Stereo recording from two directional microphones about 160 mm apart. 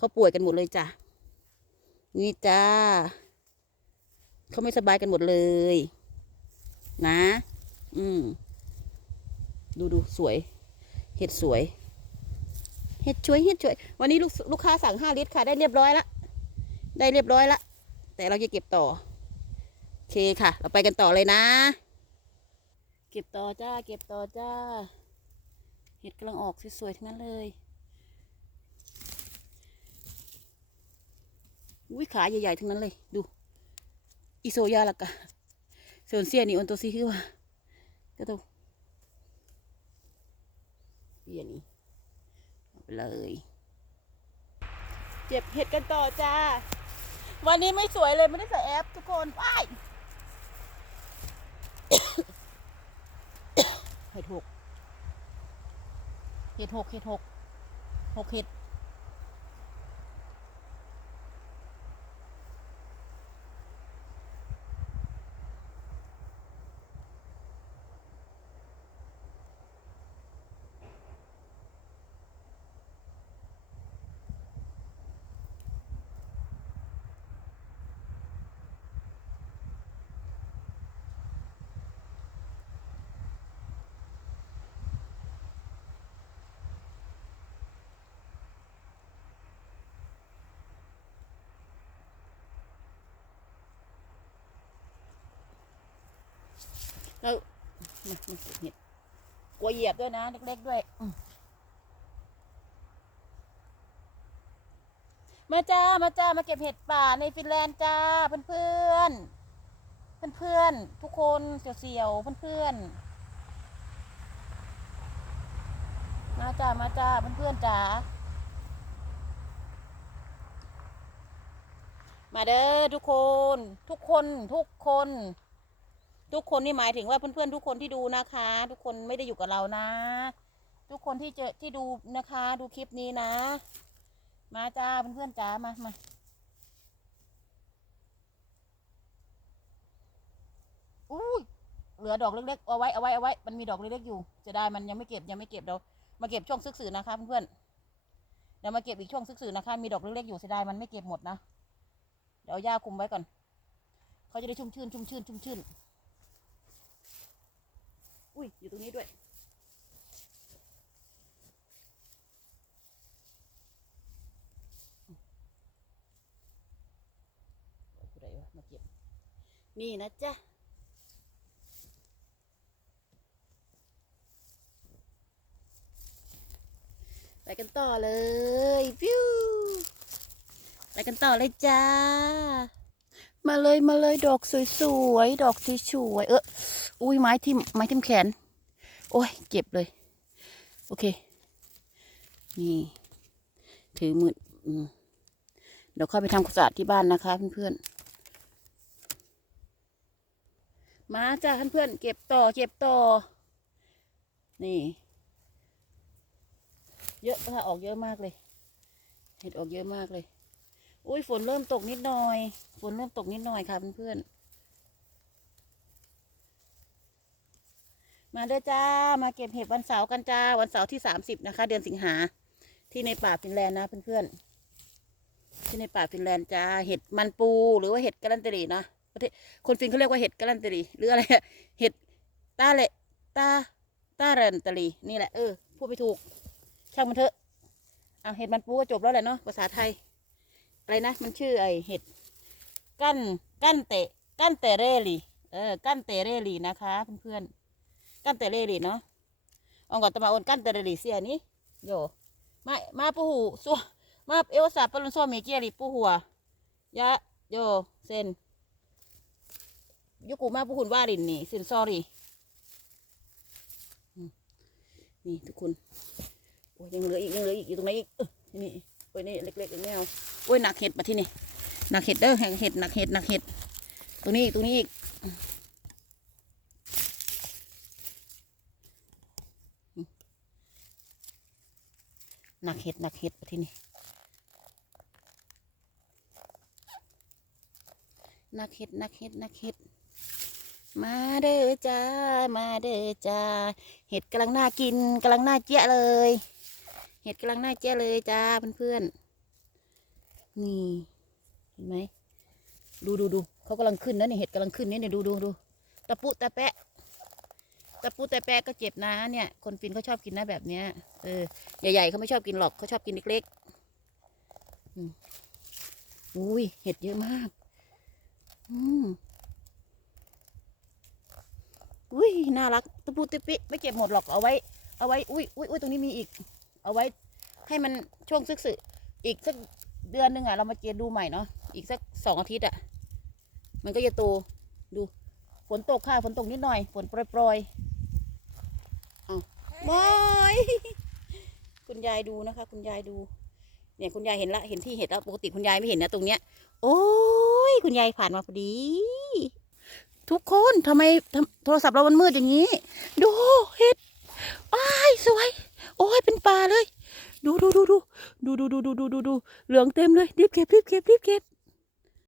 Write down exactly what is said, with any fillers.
เขาป่วยกันหมดเลยจ้ะนี่จ้าเขาไม่สบายกันหมดเลยนะอืมดูดูสวยเห็ดสวยเห็ดช่วยเห็ดช่วยวันนี้ลูกลูกค้าสั่งห้าลิตรค่ะได้เรียบร้อยละได้เรียบร้อยละแต่เราจะเก็บต่อโอเคค่ะเราไปกันต่อเลยนะเก็บต่อจ้าเก็บต่อจ้าเห็ดกำลังออกสวยๆทั้งนั้นเลยอุ้ยขาใหญ่ๆทั้งนั้นเลยดูอิโซยาละกะส่วนเสียนี่อันตัวซีคือว่าก็ต้องเปลี่ยนนี่เอาไปเลยเก็บเห็ดกันต่อจ้าวันนี้ไม่สวยเลยไม่ได้ใส่แอปทุกคนไปเห็ดหกเห็ดหกเห็ดหกหกเห็ดแล้วนี่นี่เห็ดกลัวเหยียบด้วยนะเล็กๆด้วยมาจ้ามาจ้ามาเก็บเห็ดป่าในฟินแลนด์จ้าเพื่อนๆเพื่อนๆทุกคนเสี่ยวๆเพื่อนๆมาจ้ามาจ้าเพื่อนๆจ้ามาเด้อทุกคนทุกคนทุกคนทุกคนนี่หมายถึงว่าเพื่อนๆทุกคนที่ดูนะคะทุกคนไม่ได้อยู่กับเรานะทุกคนที่เจอที่ดูนะคะดูคลิปนี้นะมาจ้าเพื่อนๆจ้ามามาอู้เหลือดอกเล็กๆเอาไว้เอาไว้เอาไว้มันมีดอกเล็กๆอยู่จะได้มันยังไม่เก็บยังไม่เก็บเรามาเก็บช่วงซึกสื่อนะคะเพื่อนๆเดี๋ยวมาเก็บอีกช่วงซึกสื่อนะคะมีดอกเล็กๆอยู่จะได้มันไม่เก็บหมดนะเดี๋ยวเอาหญ้าคุมไว้ก่อนเขาจะได้ชุ่มชื่นชุ่มชื่นชุ่มชื่นอุ้ยอยู่ตรงนี้ด้วยอะไรวะมาเก็บนี่นะจ๊ะไปกันต่อเลยฟิวไปกันต่อเลยจ้ามาเลยมาเลยดอกสวยๆดอกสวยๆเอออุ้ยไม้ทิ่มไม้ทิ่มแขนโอ้ยเจ็บเลยโอเคนี่ถือมือเดี๋ยวค่อยไปทำความสะอาดที่บ้านนะคะเพื่อน มาจ้าเพื่อนๆเก็บต่อเก็บต่อนี่เยอะค่ะออกเยอะมากเลยเห็ดออกเยอะมากเลยอุ้ยฝนเริ่มตกนิดหน่อยฝนเริ่มตกนิดหน่อยค่ะเพื่อนๆมาเด้อจ้ามาเก็บเห็ดวันเสาร์กันจ้าวันเสาร์ที่สามสิบนะคะเดือนสิงหาที่ในป่าฟินแลนด์นะเพื่อนๆที่ในป่าฟินแลนด์จ้าเห็ดมันปูหรือว่าเห็ดกะลันเตอรีนะประเทศคนฟินเขาเรียกว่าเห็ดกะลันเตอรีหรืออะไรเห็ดตาเละตาตาเรนเตอรีนี่แหละเออพูดไปถูกช่างมันเถอะเอาเห็ดมันปูก็จบแล้วแหละเนาะภาษาไทยอะไรนะมันชื่อไอเห็ดกั้นกั้นเตะกั้นเตเรลีเออกั้นเตเรลีนะคะเพื่อนๆกั้นเตเรลีเนาะเอาก่อนตมาโอนกั้นเตเรลีเสียนี้โยมามาปูหูซัวมาเอวสาปลุนซัวเมเกียรีปูหัวยะโยเซนยุกูมาปูหุ่นว่ารินนี่สินซอรี่นี่ทุกคนโอ้ยยังเหลืออีกยังเหลืออีกอยู่ตรงไหนอีกเออนี่โอ้ยนี่เล็กๆอย่างนี้เอาโอ้ยหนักเห็ดมาที่นี่หนักเห็ดเด้อแห่งเห็ดหนักเห็ดหนักเห็ดตรงนี้ตรงนี้อีกหนักเห็ดหนักเห็ดมาที่นี่หนักเห็ดหนักเห็ดหนักเห็ดมาเด้อจ้ามาเด้อจ้าเห็ดกำลังน่ากินกำลังน่าเจ๊ะเลยเห็ดกำลังน่าเจ๊ะเลยจ้าเพื่อนๆนี่เห็นไหมดูดูดูเขากำลังขึ้นนะนี่เห็ดกำลังขึ้นนี่เนี่ยดูดูดูตะปุตะแปะตะปุตะแปะก็เจ็บนะเนี่ยคนฟินเขาชอบกินนะแบบเนี้ยเออใหญ่ๆเขาไม่ชอบกินหรอกเขาชอบกินเล็กๆอุ้ยเห็ดเยอะมากอืมอุ้ยน่ารักตะปูตะปิไม่เก็บหมดหรอกเอาไว้เอาไว้อุ้ยอุ้ยอุ้ยตรงนี้มีอีกเอาไว้ให้มันช่วงซึกสึอีกสักเดือนหนึ่งอ่ะเรามาเก็บดูใหม่เนาะอีกสักสองอาทิตย์อ่ะมันก็จะโตดูฝนตกค่ะฝนตกนิดหน่อยฝนโปรยๆอ้าวบอยคุณยายดูนะคะคุณยายดูเนี่ยคุณยายเห็นละเห็นที่เห็นแล้วปกติคุณยายไม่เห็นนะตรงเนี้ยโอ้ยคุณยายผ่านมาพอดีทุกคนทำไมโทรศัพท์เรามันมืดอย่างนี้ดูเห็ดอ้ายสวยโอ้ยเป็นป่าเลยดูดูดูดูดูดูดูดูดูดูเหลืองเต็มเลยรีบเก็บรีบเก็บรีบเก็บ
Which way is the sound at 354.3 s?
10° left (ahead or behind).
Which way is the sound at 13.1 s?
70° left (ahead or behind).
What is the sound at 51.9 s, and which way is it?
Cough, 35° left (ahead or behind).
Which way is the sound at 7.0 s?
70° left (ahead or behind).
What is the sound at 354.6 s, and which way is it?
Speech, 5° left (ahead or behind).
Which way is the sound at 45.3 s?
50° left (ahead or behind).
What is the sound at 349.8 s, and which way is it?
Speech, 10° left (ahead or behind).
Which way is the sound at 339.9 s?
50° left (ahead or behind).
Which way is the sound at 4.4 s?
65° left (ahead or behind).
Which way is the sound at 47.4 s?
30° left (ahead or behind).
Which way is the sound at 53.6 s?
35° left (ahead or behind).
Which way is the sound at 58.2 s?
20° left (ahead or behind).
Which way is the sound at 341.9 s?
50° left (ahead or behind).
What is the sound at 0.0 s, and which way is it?
Speech, 70° left (ahead or behind).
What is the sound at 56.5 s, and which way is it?
Speech, 25° left (ahead or behind).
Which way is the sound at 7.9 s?
90° left.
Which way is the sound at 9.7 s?
70° left (ahead or behind).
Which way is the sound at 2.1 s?
65° left (ahead or behind).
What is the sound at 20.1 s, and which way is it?
Speech, 75° left (ahead or behind).